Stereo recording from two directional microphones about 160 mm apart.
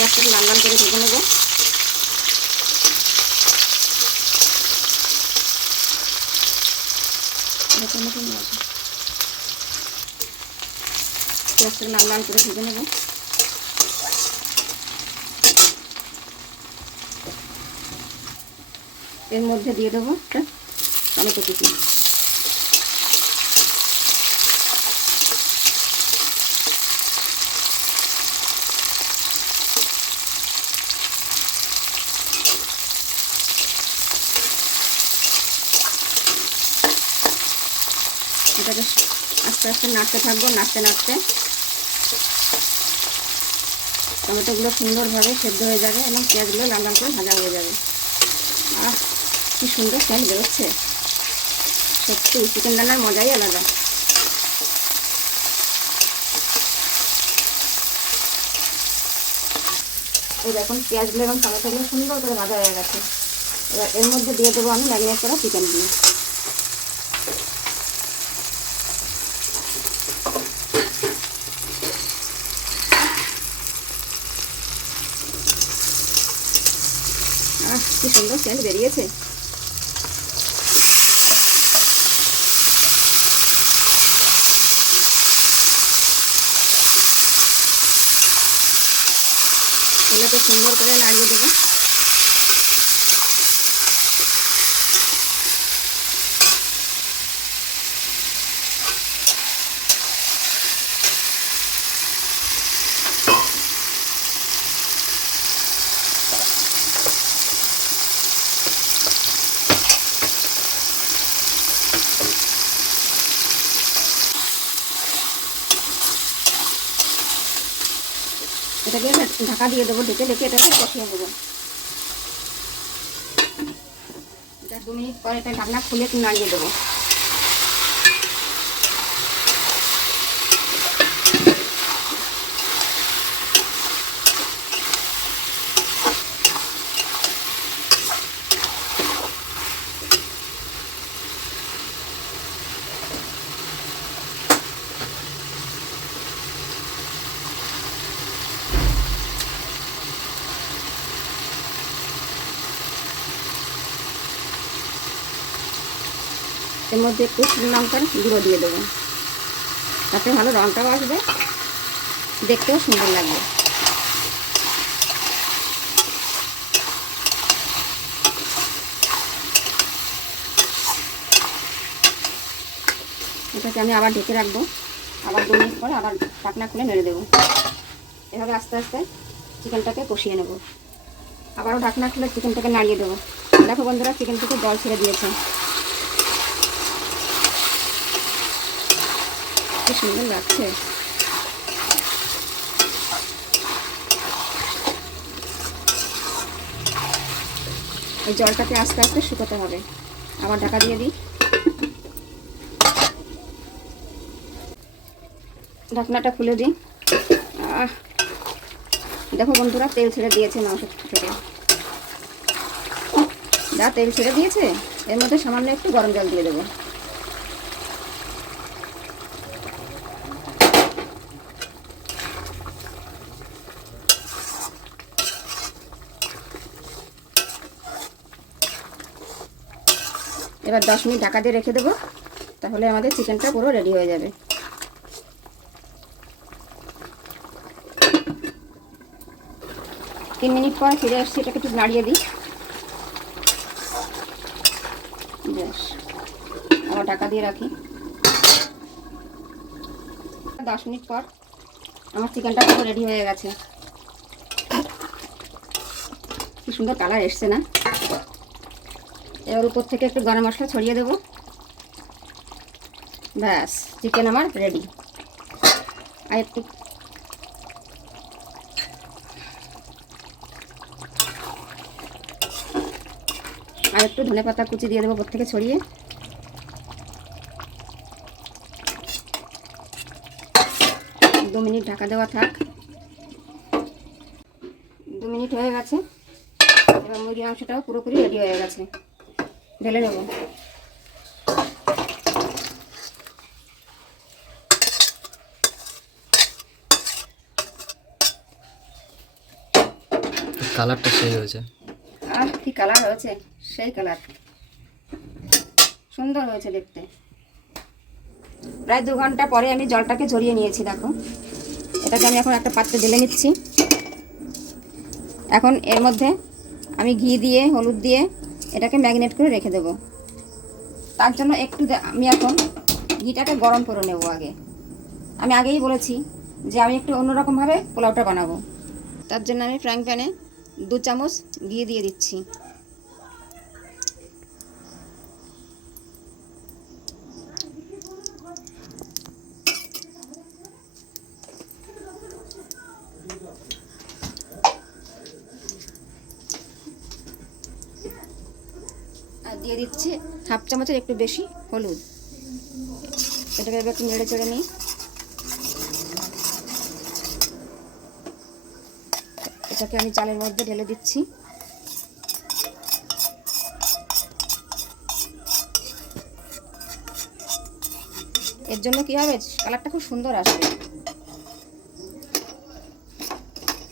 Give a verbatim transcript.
একটু লাল লাল করে ভেজে নেব। পেঁয়াজটা লাল লাল করে ভেজে নেব। এর মধ্যে দিয়ে দেবো একটা টমেটো কুচি। এটাকে আস্তে আস্তে নাড়তে থাকবো, নাড়তে নাড়তে টমেটোগুলো সুন্দরভাবে সেদ্ধ হয়ে যাবে এবং পেঁয়াজগুলো লাল লাল করে ভাজা হয়ে যাবে। আহ কি সুন্দর স্মেল বেরোচ্ছে, সত্যি চিকেন রান্নার মজাই আলাদা। এই দেখুন পেঁয়াজগুলো এবং টমেটোগুলো সুন্দর করে ভাজা হয়ে গেছে। এবার এর মধ্যে দিয়ে দেবো আমি ম্যারিনেট করা চিকেনগুলো। কি সুন্দর সেন্ট বেরিয়েছে। এগুলোকে সুন্দর করে নাড়িয়ে দেবো। এটাকে ঢাকা দিয়ে দেবো, ঢেকে ঢেকে এটাকে কষিয়ে দেবো। এটা দু মিনিট পরে এটা ঢাকনা খুলে নাড়িয়ে দেবো। এর মধ্যে একটু লঙ্কার গুঁড়ো দিয়ে দেবো, তাতে ভালো রঙটাও আসবে, দেখতেও সুন্দর লাগবে। এটাকে আমি আবার ঢেকে রাখবো, আবার দু মিনিট পরে আবার ঢাকনা খুলে নেড়ে দেবো। এভাবে আস্তে আস্তে চিকেনটাকে কষিয়ে নেব। আবারও ঢাকনা খুলে চিকেনটাকে নাড়িয়ে দেবো। দেখো বন্ধুরা, চিকেন থেকে জল ছেড়ে দিয়েছে, কি সুন্দর লাগছে। এই জলটাকে আস্তে আস্তে শুকোতে হবে। আবার ঢাকা দিয়ে দিই। ঢাকনাটা খুলে দিই। দেখো বন্ধুরা, তেল ছেড়ে দিয়েছে মাংস থেকে। যা তেল ছেড়ে দিয়েছে, এর মধ্যে সামান্য একটু গরম জল দিয়ে দেবো। এবার দশ মিনিট ঢাকা দিয়ে রেখে দেবো, তাহলে আমাদের চিকেনটা পুরো রেডি হয়ে যাবে। তিন মিনিট পর ফিরে আসছি, এটাকে একটু নাড়িয়ে দিই। বেশ, আবার ঢাকা দিয়ে রাখি। দশ মিনিট পর আমার চিকেনটা পুরো রেডি হয়ে গেছে। কি সুন্দর কালার এসছে না? এবার উপর থেকে একটু গরম মশলা ছড়িয়ে দেবো। ব্যাস, চিকেন আমার রেডি। আর একটু আর একটু ধনে পাতা কুচি দিয়ে দেবো উপর থেকে ছড়িয়ে। দু মিনিট ঢাকা দেওয়া থাক। দু মিনিট হয়ে গেছে। এবার মুরগির মাংসটাও পুরোপুরি রেডি হয়ে গেছে। ঢেলে নেব। কালারটা সেই হয়েছে। আহ, কি কালার হয়েছে! সেই কালার, সুন্দর হয়েছে দেখতে। প্রায় দু ঘন্টা পরে আমি জলটাকে ঝরিয়ে নিয়েছি। দেখো, এটাকে আমি এখন একটা পাত্রে ঢেলে নিচ্ছি। এখন এর মধ্যে আমি ঘি দিয়ে, হলুদ দিয়ে এটাকে ম্যারিনেট করে রেখে দেব। তার জন্য একটু আমি এখন ঘিটাকে গরম করে নেব। আগে আমি আগেই বলেছি যে আমি একটু অন্যরকমভাবে পোলাওটা বানাবো। তার জন্য আমি ফ্রাইং প্যানে দু চামচ ঘি দিয়ে দিচ্ছি। আর দিয়ে দিচ্ছি হাফ চামচের একটু বেশি হলুদ। এটাকে এবার একটু নেড়ে চেড়ে নিই। এটাকে আমি চালের মধ্যে ঢেলে দিচ্ছি। এর জন্য কি হবে, কালারটা খুব সুন্দর আসবে।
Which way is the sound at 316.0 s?
45° right (ahead or behind).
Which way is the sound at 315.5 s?
65° right (ahead or behind).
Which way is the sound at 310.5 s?
15° left (ahead or behind).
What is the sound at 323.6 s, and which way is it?
A woman's voice, 50° right (ahead or behind).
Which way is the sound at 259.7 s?
65° right (ahead or behind).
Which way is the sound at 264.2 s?
40° right (ahead or behind).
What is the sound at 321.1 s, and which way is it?
A woman's voice, 45° right (ahead or behind).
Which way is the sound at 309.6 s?
5° left (ahead or behind).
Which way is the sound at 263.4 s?
65° right (ahead or behind).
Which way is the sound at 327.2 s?
40° right (ahead or behind).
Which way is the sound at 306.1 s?
90° left.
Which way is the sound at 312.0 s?
50° right (ahead or behind).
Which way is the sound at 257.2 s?
40° right (ahead or behind).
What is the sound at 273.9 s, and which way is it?
Speech, 65° right (ahead or behind).